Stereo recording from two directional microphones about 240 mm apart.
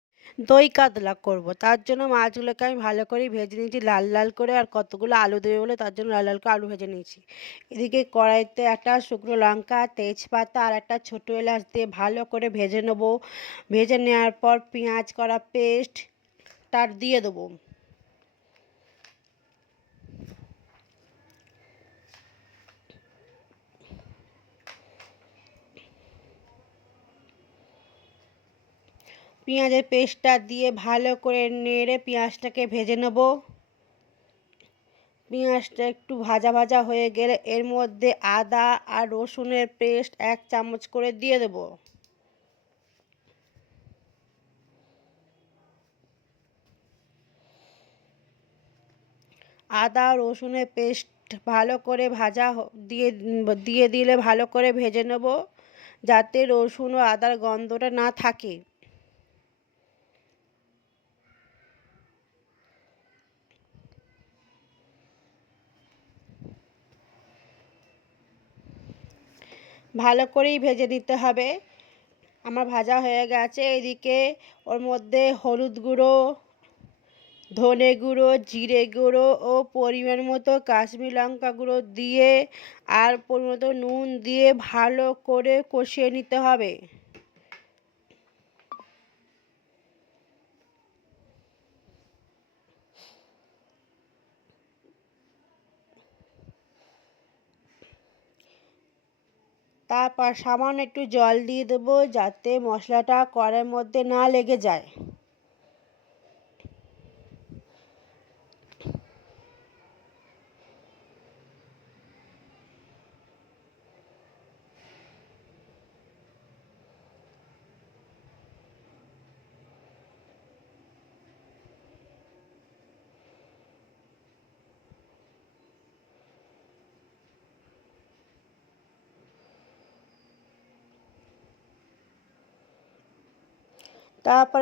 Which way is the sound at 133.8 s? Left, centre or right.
Left.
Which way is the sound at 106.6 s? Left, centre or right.
Left.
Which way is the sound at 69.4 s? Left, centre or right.
Left.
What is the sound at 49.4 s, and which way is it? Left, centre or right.
Speech, left.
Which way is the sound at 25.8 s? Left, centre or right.
Left.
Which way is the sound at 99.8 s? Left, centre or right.
Left.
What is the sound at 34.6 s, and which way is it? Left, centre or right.
A woman's voice, left.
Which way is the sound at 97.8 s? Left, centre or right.
Centre.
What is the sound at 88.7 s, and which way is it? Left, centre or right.
Telephone dialing, left.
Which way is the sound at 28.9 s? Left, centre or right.
Left.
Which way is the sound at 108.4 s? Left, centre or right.
Centre.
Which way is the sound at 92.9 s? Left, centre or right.
Left.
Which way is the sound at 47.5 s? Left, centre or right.
Left.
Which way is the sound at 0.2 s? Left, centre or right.
Left.